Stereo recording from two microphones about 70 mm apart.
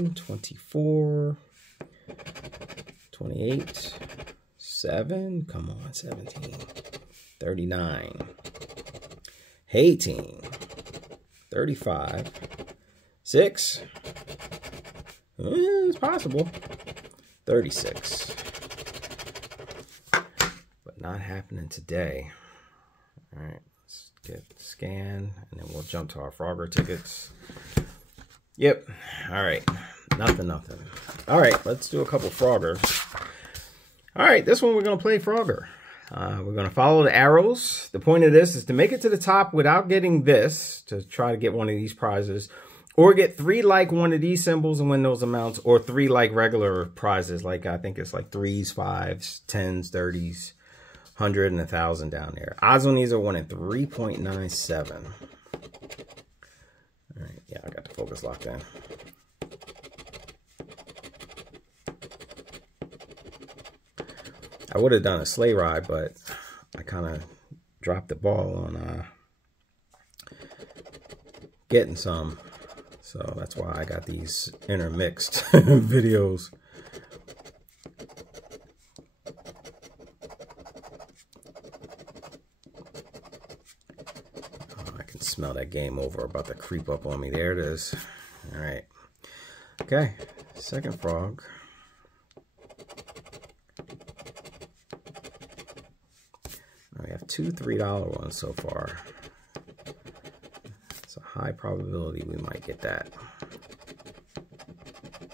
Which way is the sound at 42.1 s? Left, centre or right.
Right.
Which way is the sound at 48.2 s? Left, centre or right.
Left.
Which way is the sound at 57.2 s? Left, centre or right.
Right.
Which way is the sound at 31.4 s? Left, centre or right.
Right.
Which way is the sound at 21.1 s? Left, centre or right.
Centre.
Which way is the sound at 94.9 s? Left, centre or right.
Right.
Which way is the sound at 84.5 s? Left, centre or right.
Right.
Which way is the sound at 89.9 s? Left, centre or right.
Right.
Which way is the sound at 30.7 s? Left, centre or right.
Right.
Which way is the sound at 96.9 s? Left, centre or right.
Right.